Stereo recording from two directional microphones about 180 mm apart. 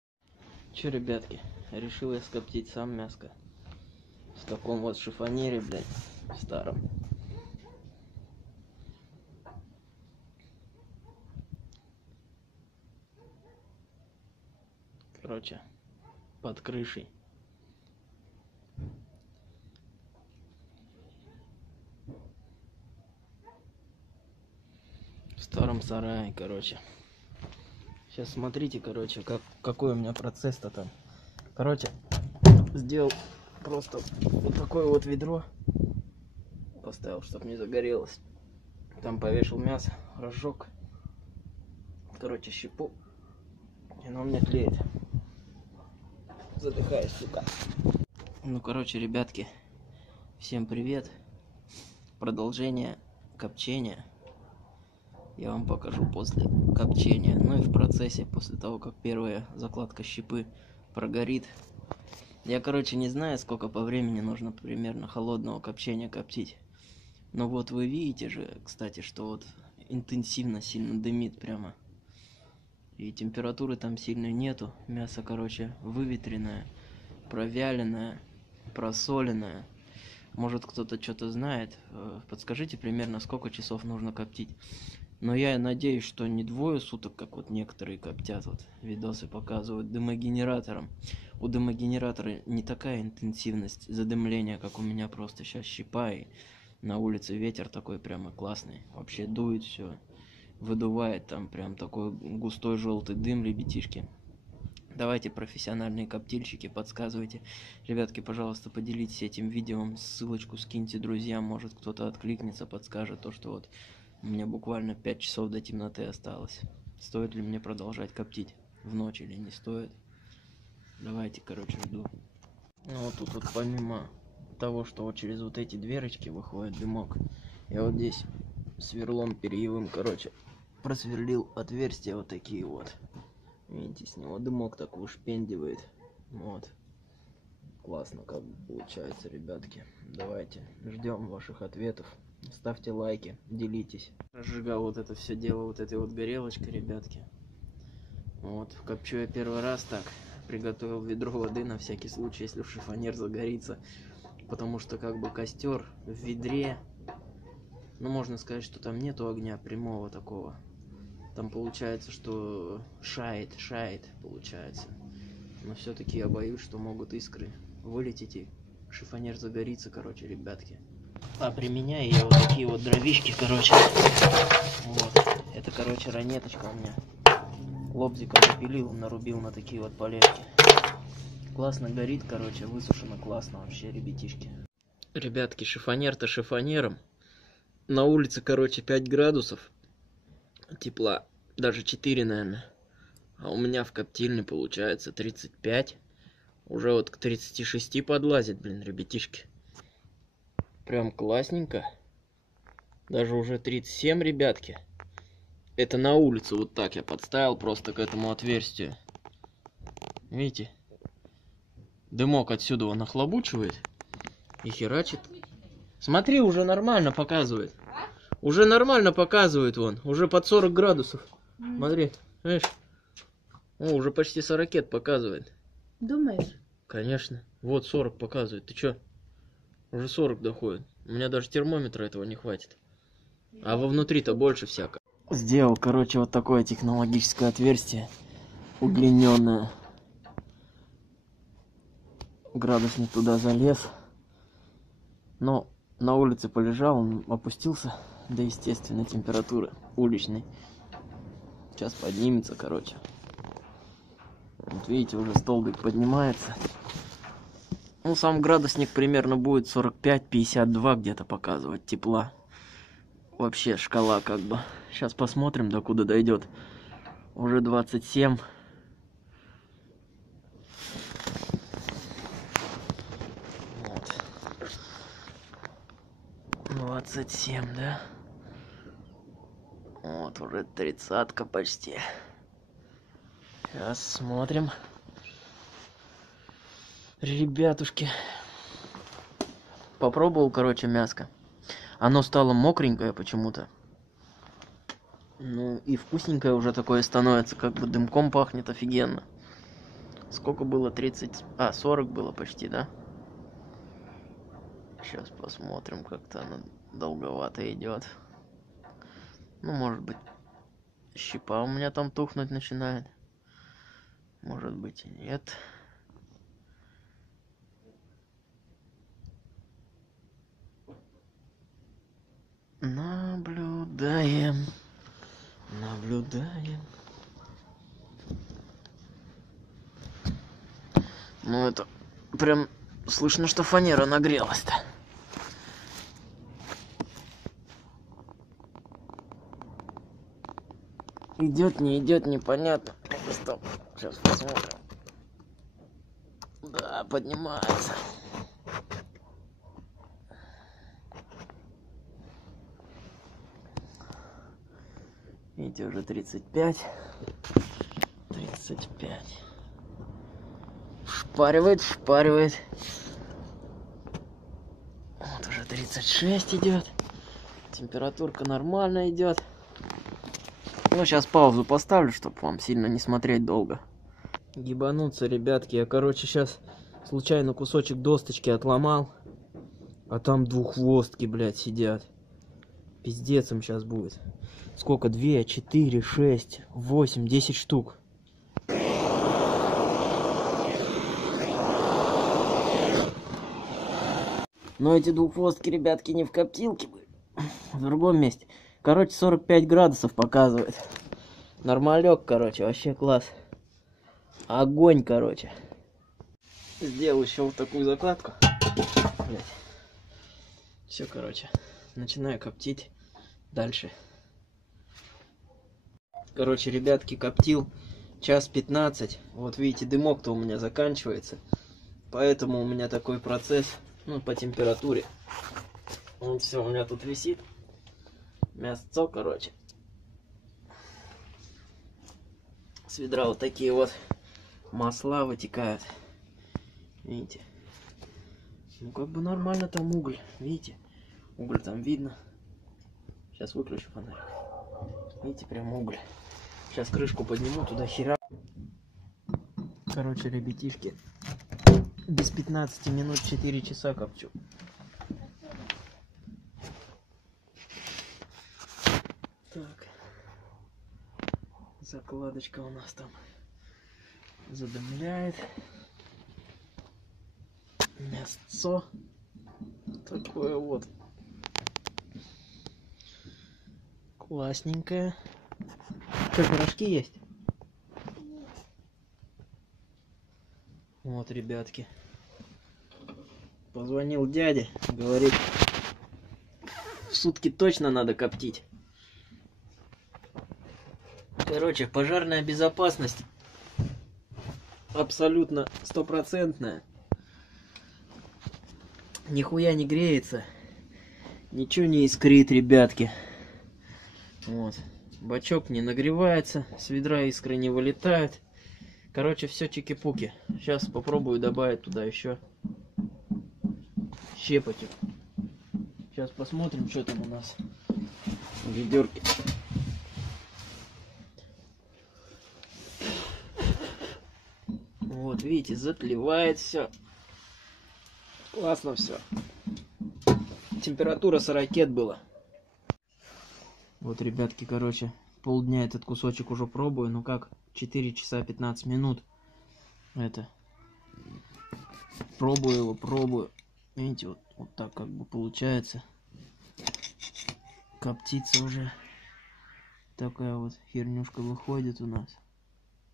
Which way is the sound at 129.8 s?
10° right (ahead or behind).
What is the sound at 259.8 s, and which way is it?
Speech, 10° right (ahead or behind).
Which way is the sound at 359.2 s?
30° left (ahead or behind).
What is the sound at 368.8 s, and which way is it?
Speech, 10° left (ahead or behind).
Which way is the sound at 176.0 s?
Centre (ahead or behind).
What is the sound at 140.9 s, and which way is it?
Speech, 5° right (ahead or behind).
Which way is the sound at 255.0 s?
10° right (ahead or behind).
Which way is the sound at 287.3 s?
5° left (ahead or behind).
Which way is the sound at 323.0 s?
10° right (ahead or behind).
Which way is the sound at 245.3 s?
10° right (ahead or behind).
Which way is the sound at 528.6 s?
5° left (ahead or behind).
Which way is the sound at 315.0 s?
10° left (ahead or behind).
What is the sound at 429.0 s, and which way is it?
Speech, 20° left (ahead or behind).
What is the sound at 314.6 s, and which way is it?
Speech, centre (ahead or behind).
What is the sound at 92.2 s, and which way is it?
Speech, centre (ahead or behind).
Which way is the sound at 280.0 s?
15° right (ahead or behind).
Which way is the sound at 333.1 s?
10° right (ahead or behind).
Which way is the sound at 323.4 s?
5° left (ahead or behind).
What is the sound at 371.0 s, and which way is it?
Speech, 10° right (ahead or behind).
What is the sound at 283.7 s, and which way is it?
Speech, centre (ahead or behind).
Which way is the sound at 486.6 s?
Centre (ahead or behind).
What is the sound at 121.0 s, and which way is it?
Speech, centre (ahead or behind).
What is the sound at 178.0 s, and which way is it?
Speech, 5° right (ahead or behind).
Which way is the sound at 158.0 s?
Centre (ahead or behind).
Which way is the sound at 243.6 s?
10° right (ahead or behind).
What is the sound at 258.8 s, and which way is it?
Speech, 10° right (ahead or behind).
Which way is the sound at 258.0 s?
20° right (ahead or behind).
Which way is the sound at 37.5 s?
10° right (ahead or behind).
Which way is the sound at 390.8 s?
35° right (ahead or behind).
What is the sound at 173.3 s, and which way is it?
Speech, centre (ahead or behind).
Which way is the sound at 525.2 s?
5° left (ahead or behind).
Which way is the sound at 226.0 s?
20° right (ahead or behind).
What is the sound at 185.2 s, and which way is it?
Speech, centre (ahead or behind).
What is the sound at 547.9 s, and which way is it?
Speech, 30° left (ahead or behind).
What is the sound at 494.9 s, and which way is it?
Speech, 40° right (ahead or behind).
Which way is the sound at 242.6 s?
5° left (ahead or behind).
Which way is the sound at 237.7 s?
30° right (ahead or behind).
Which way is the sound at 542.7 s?
25° left (ahead or behind).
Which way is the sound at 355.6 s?
10° right (ahead or behind).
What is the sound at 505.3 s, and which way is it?
Speech, 5° left (ahead or behind).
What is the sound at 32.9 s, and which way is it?
Speech, 20° right (ahead or behind).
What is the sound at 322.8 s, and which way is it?
Speech, 10° left (ahead or behind).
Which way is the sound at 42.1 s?
10° right (ahead or behind).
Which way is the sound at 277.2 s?
5° left (ahead or behind).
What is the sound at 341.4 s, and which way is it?
Speech, 5° right (ahead or behind).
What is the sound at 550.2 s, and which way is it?
Speech, 25° left (ahead or behind).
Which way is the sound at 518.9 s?
5° left (ahead or behind).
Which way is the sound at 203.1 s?
Centre (ahead or behind).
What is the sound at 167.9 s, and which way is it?
Speech, centre (ahead or behind).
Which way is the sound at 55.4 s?
5° right (ahead or behind).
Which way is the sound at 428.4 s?
40° left (ahead or behind).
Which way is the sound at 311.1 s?
10° left (ahead or behind).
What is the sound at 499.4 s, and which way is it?
Speech, 10° right (ahead or behind).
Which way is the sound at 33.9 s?
10° right (ahead or behind).